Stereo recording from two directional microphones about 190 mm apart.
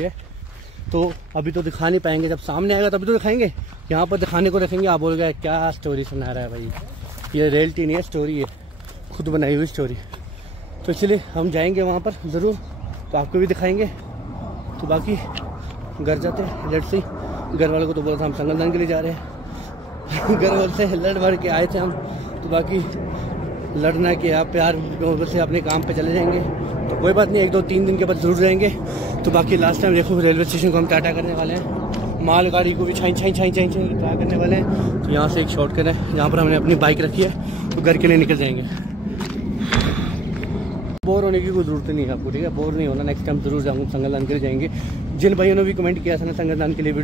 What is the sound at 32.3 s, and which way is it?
Speech, 35° right (ahead or behind).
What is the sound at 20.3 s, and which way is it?
Speech, 35° right (ahead or behind).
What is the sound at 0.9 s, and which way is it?
Speech, 40° right (ahead or behind).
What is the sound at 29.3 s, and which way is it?
Speech, 50° right (ahead or behind).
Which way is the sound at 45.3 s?
35° right (ahead or behind).